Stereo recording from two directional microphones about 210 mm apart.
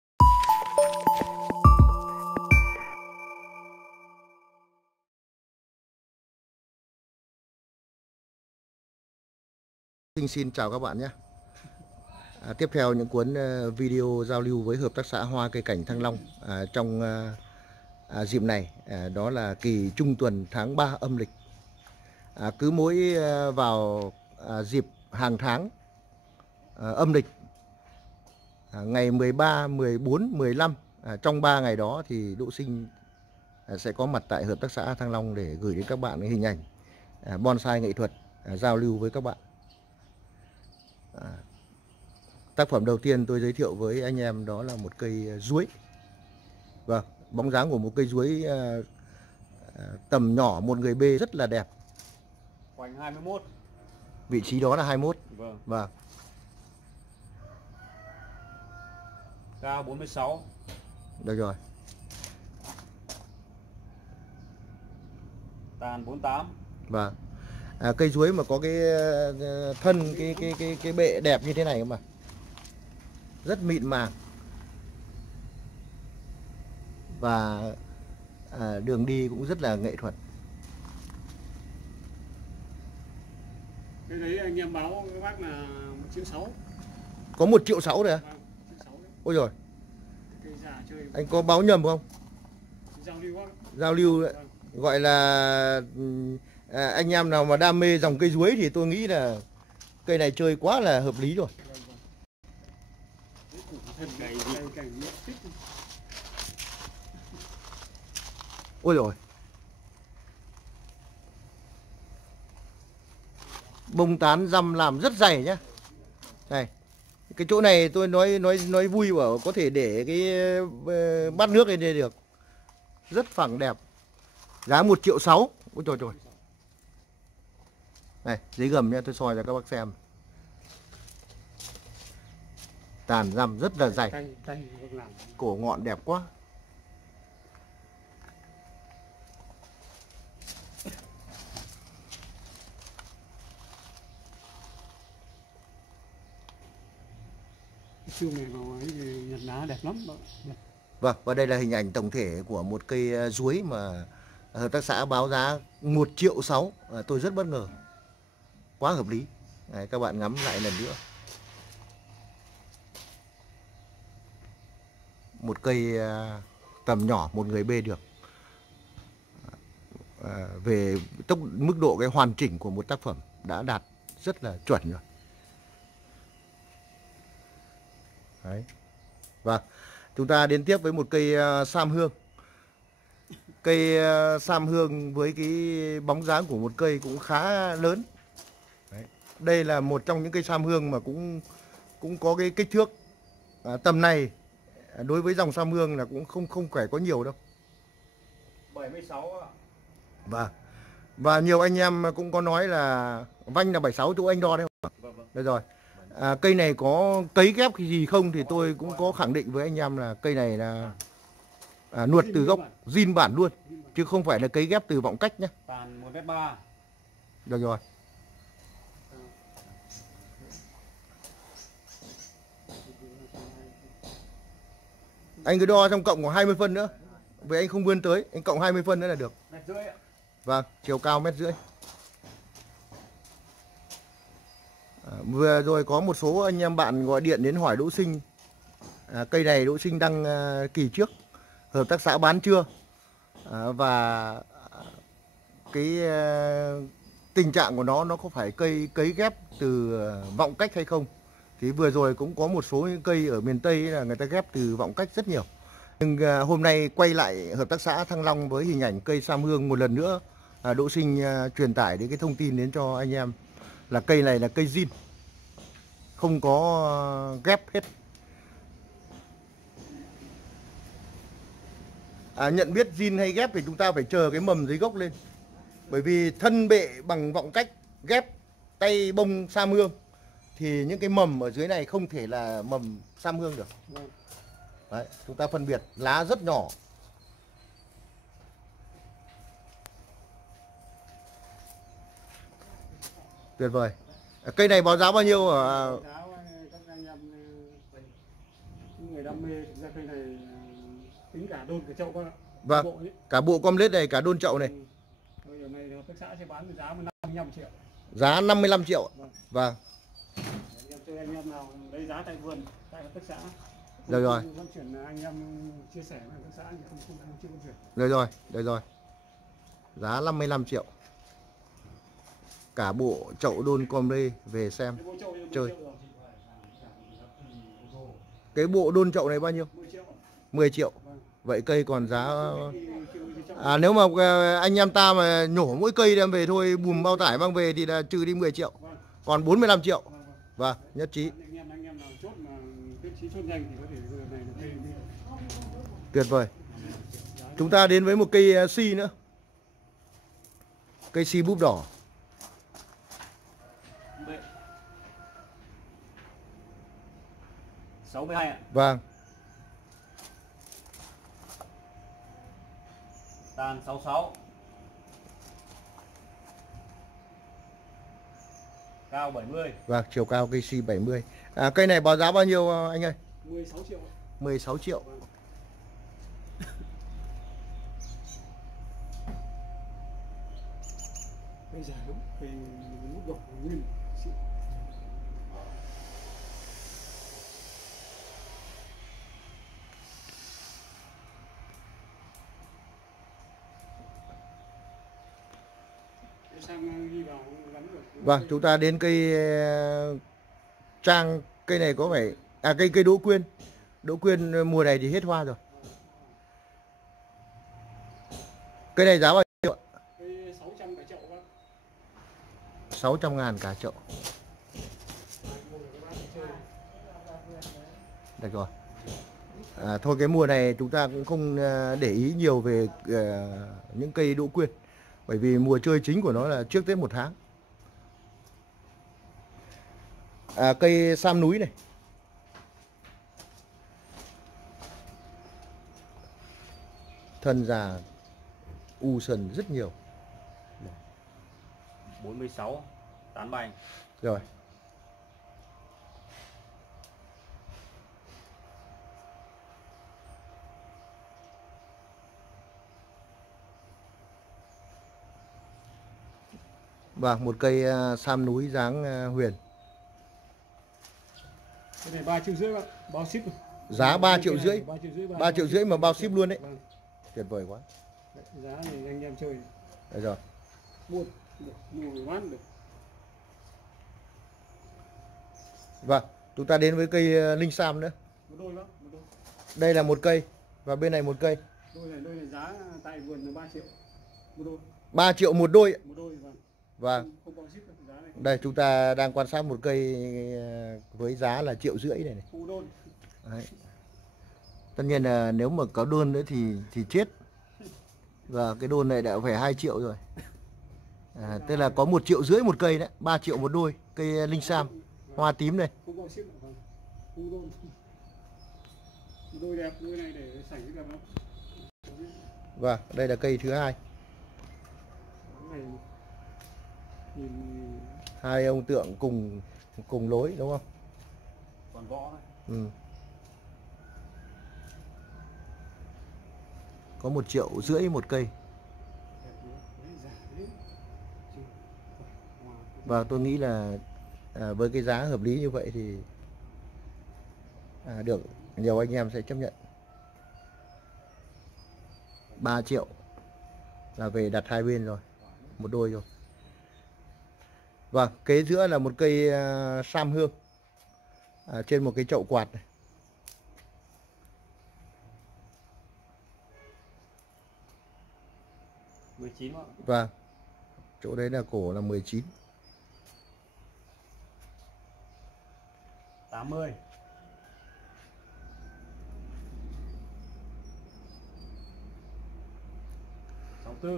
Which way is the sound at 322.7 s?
Centre (ahead or behind).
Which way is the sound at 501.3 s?
5° right (ahead or behind).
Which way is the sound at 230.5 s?
Centre (ahead or behind).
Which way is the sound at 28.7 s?
5° right (ahead or behind).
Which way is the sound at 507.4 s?
25° left (ahead or behind).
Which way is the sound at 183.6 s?
5° right (ahead or behind).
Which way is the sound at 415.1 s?
35° right (ahead or behind).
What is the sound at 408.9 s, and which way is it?
Speech, 10° right (ahead or behind).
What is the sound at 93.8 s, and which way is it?
A man's voice, 5° right (ahead or behind).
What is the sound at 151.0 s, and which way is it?
A man's voice, centre (ahead or behind).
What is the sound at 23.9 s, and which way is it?
Speech, 5° right (ahead or behind).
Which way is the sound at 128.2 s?
Centre (ahead or behind).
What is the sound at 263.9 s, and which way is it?
Speech, 10° right (ahead or behind).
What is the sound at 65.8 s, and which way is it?
Speech, 15° right (ahead or behind).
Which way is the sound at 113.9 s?
5° right (ahead or behind).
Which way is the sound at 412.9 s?
5° right (ahead or behind).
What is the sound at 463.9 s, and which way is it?
Speech, 5° right (ahead or behind).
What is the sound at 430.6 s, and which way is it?
Speech, 10° right (ahead or behind).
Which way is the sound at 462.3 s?
30° right (ahead or behind).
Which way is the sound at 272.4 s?
Centre (ahead or behind).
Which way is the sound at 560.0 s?
5° right (ahead or behind).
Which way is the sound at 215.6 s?
30° right (ahead or behind).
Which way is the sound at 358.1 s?
15° right (ahead or behind).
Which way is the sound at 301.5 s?
20° right (ahead or behind).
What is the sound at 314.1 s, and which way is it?
Speech, centre (ahead or behind).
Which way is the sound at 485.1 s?
Centre (ahead or behind).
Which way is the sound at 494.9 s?
Centre (ahead or behind).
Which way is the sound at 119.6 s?
5° right (ahead or behind).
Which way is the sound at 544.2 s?
5° right (ahead or behind).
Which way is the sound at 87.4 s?
5° right (ahead or behind).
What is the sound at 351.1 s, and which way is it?
Speech, 5° right (ahead or behind).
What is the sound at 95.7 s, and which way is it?
A man's voice, centre (ahead or behind).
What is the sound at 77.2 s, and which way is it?
A man's voice, centre (ahead or behind).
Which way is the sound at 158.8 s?
Centre (ahead or behind).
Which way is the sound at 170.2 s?
Centre (ahead or behind).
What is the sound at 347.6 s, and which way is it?
Speech, 10° right (ahead or behind).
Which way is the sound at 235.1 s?
10° right (ahead or behind).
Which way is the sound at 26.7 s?
5° right (ahead or behind).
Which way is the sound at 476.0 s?
10° right (ahead or behind).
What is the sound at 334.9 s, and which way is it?
Speech, 5° right (ahead or behind).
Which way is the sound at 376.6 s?
50° right (ahead or behind).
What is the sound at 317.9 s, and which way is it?
Speech, centre (ahead or behind).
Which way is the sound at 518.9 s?
25° right (ahead or behind).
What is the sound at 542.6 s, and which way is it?
Speech, 5° right (ahead or behind).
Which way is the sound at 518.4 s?
5° right (ahead or behind).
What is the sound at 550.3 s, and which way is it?
Speech, 5° right (ahead or behind).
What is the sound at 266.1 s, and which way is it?
Speech, 15° right (ahead or behind).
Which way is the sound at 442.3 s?
10° left (ahead or behind).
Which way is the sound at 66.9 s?
5° right (ahead or behind).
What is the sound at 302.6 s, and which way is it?
Speech, centre (ahead or behind).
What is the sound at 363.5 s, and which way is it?
A man's voice, centre (ahead or behind).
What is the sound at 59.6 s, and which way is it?
A man's voice, 25° right (ahead or behind).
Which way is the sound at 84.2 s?
45° right (ahead or behind).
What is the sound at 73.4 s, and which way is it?
A man's voice, 10° right (ahead or behind).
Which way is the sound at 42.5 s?
5° right (ahead or behind).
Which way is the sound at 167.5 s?
Centre (ahead or behind).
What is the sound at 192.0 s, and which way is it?
A man's voice, centre (ahead or behind).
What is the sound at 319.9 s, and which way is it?
Speech, centre (ahead or behind).